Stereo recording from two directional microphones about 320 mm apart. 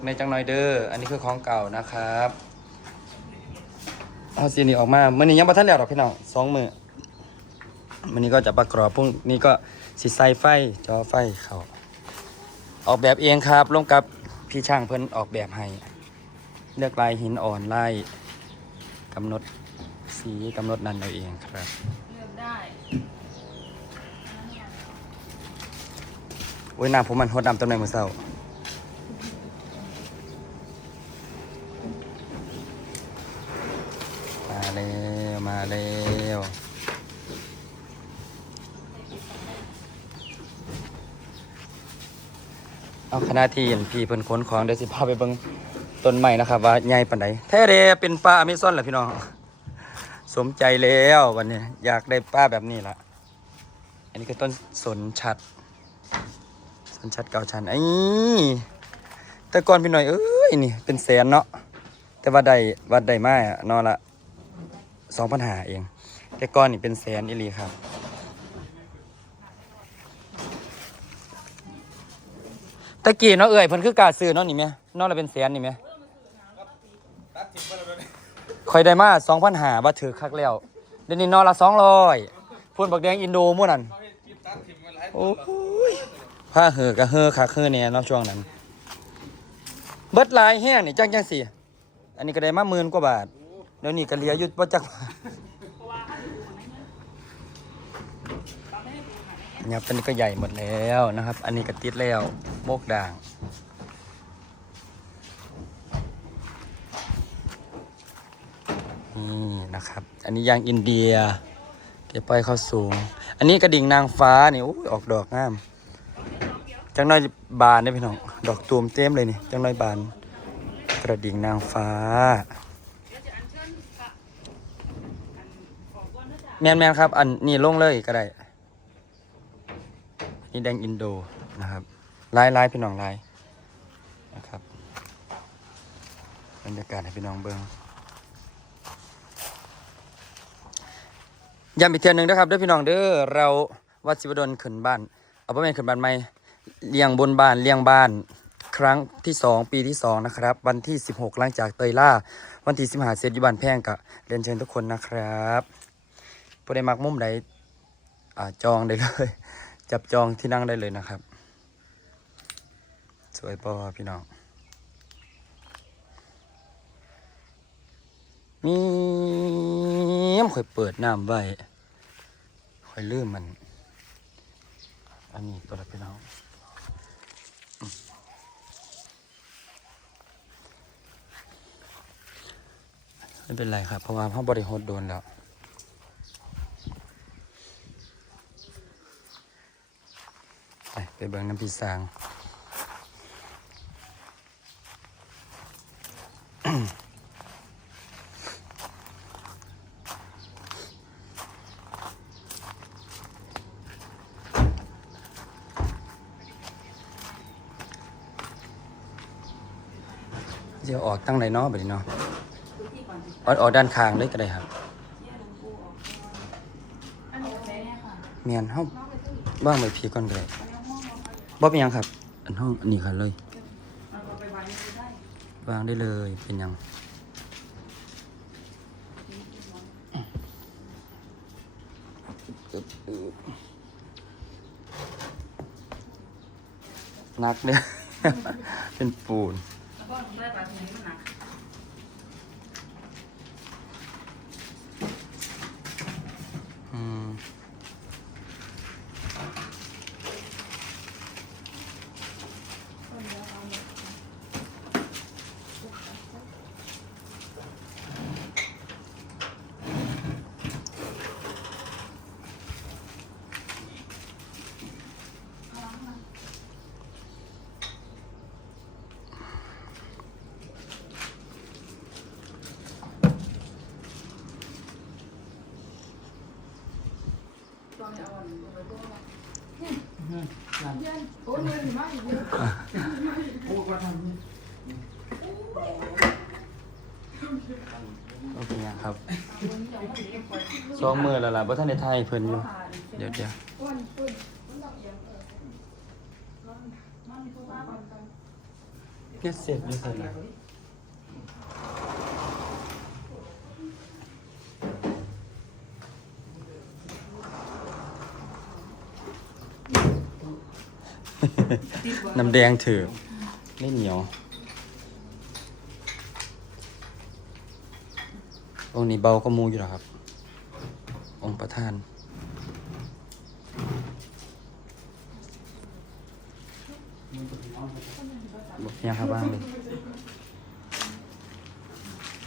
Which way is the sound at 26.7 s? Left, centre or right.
Centre.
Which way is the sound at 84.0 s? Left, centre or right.
Left.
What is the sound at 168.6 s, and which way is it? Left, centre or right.
Mantra, centre.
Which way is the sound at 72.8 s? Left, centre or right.
Centre.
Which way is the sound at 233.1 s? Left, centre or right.
Centre.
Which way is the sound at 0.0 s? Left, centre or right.
Centre.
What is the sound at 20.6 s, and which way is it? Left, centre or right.
Speech, centre.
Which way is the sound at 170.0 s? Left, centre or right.
Centre.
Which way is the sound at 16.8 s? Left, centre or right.
Centre.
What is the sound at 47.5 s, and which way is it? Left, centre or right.
Speech, centre.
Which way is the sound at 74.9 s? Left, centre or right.
Centre.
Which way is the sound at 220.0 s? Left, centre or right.
Centre.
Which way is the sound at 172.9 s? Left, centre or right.
Centre.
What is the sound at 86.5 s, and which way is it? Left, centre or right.
Speech, centre.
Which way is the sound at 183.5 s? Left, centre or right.
Centre.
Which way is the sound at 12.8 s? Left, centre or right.
Centre.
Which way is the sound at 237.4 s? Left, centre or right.
Centre.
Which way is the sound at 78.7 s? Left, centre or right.
Centre.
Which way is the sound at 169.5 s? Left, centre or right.
Centre.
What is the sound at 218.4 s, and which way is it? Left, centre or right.
Speech, centre.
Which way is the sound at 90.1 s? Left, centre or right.
Centre.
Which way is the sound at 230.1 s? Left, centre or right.
Centre.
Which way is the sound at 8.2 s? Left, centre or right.
Left.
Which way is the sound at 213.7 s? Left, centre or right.
Centre.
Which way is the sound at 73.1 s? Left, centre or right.
Centre.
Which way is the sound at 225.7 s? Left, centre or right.
Centre.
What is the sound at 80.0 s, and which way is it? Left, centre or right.
Speech, centre.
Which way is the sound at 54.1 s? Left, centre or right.
Centre.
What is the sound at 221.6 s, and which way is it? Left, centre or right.
Speech, centre.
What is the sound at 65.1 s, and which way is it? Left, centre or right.
Speech, centre.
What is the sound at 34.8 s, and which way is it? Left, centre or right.
Mantra, centre.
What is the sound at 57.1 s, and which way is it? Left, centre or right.
Speech, centre.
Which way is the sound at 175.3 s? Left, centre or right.
Centre.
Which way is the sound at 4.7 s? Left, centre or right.
Left.